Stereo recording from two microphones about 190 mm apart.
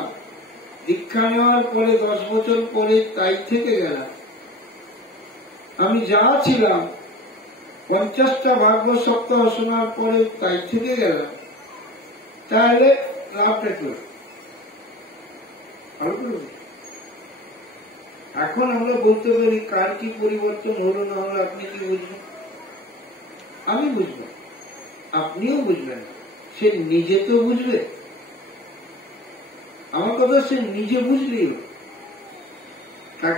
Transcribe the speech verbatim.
দীক্ষা নেওয়ার পরে দশ বছর পরে তাই থেকে গেলাম। আমি যা ছিলাম পঞ্চাশটা ভাগবত সপ্তাহ শোনার পরে তাই থেকে গেলাম, তাহলে লাভটা কি? এখন আমরা বলতে পারি কার কি পরিবর্তন হলো না হলো আপনি কি বুঝবেন? আমি বুঝবো, আপনিও বুঝবেন। সে নিজে তো বুঝবে, আমার কথা সে নিজে বুঝলেই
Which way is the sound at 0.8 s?
55° left (ahead or behind).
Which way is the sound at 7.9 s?
55° left (ahead or behind).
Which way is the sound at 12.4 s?
60° left (ahead or behind).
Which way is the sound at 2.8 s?
55° left (ahead or behind).